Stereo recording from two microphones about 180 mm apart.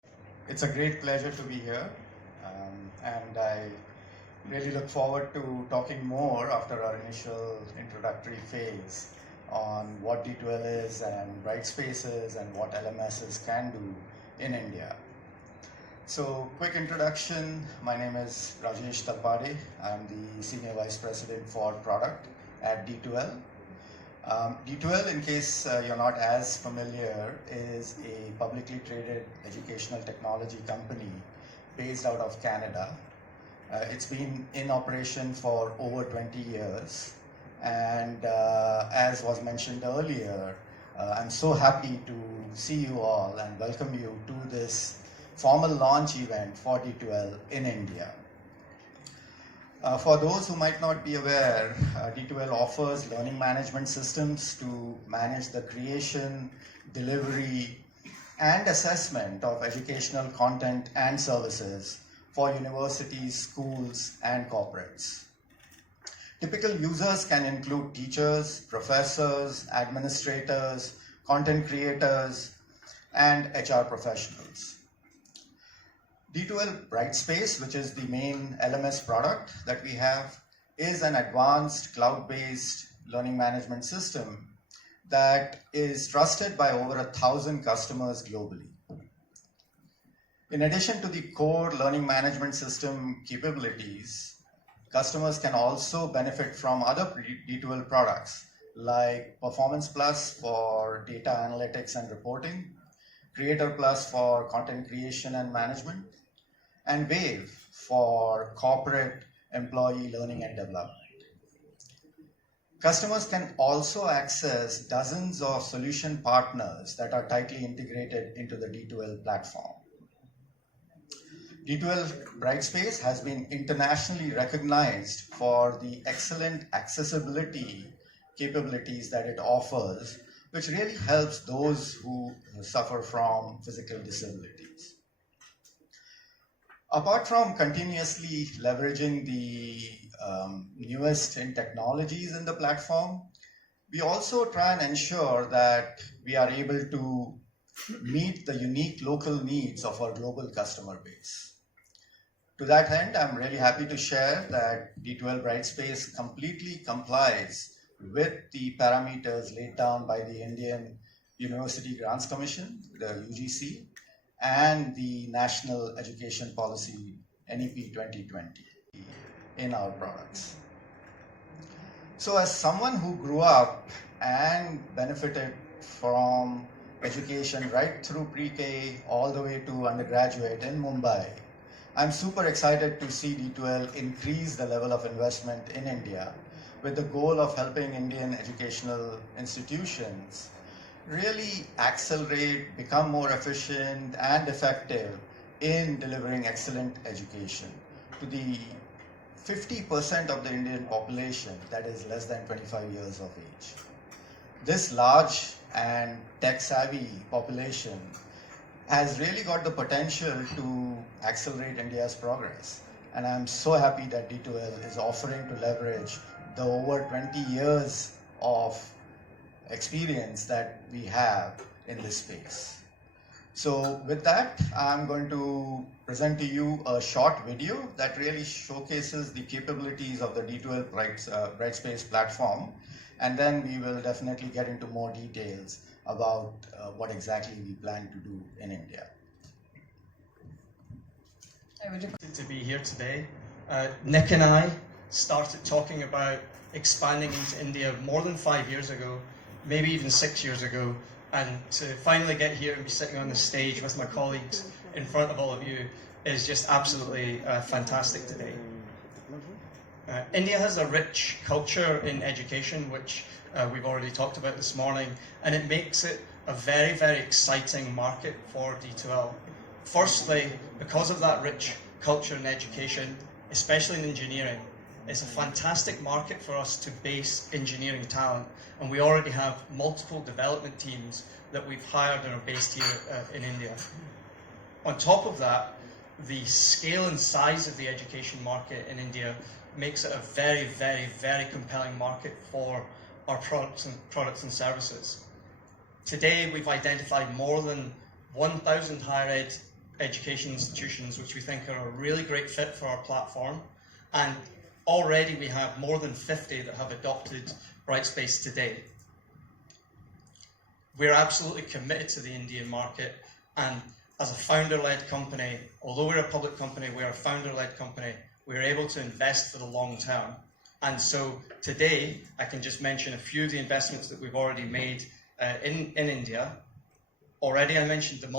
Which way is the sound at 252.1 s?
45° left (ahead or behind).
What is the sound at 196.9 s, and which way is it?
A man's voice, centre (ahead or behind).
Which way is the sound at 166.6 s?
Centre (ahead or behind).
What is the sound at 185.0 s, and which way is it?
Speech, 20° left (ahead or behind).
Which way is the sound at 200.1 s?
25° left (ahead or behind).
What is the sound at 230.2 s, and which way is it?
A man's voice, 45° left (ahead or behind).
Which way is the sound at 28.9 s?
30° left (ahead or behind).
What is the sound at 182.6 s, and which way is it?
Speech, 20° left (ahead or behind).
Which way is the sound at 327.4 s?
45° left (ahead or behind).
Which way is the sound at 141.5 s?
20° left (ahead or behind).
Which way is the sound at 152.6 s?
20° left (ahead or behind).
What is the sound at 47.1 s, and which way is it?
A man's voice, 20° left (ahead or behind).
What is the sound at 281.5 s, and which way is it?
A man's voice, 45° left (ahead or behind).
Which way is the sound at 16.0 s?
20° left (ahead or behind).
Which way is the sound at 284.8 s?
45° left (ahead or behind).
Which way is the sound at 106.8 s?
20° left (ahead or behind).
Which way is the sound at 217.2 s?
Centre (ahead or behind).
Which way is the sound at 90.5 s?
20° left (ahead or behind).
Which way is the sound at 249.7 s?
45° left (ahead or behind).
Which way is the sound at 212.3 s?
30° left (ahead or behind).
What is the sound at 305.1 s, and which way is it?
A man's voice, 45° left (ahead or behind).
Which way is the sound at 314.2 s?
45° left (ahead or behind).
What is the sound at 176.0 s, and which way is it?
Speech, 20° left (ahead or behind).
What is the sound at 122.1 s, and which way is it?
Speech, 20° left (ahead or behind).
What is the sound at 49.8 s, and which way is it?
A man's voice, 20° left (ahead or behind).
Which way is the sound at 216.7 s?
20° left (ahead or behind).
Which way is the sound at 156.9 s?
20° left (ahead or behind).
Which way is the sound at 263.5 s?
45° left (ahead or behind).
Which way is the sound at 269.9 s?
45° left (ahead or behind).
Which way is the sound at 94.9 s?
20° left (ahead or behind).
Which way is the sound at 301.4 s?
45° left (ahead or behind).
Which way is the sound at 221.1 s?
20° left (ahead or behind).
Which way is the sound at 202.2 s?
20° left (ahead or behind).